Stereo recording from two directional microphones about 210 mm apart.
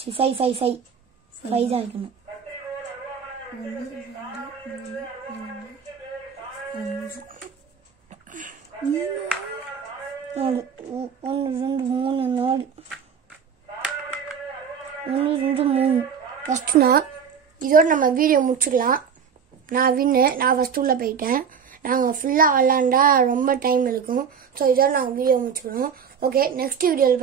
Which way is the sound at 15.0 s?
25° right (ahead or behind).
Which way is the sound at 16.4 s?
40° right (ahead or behind).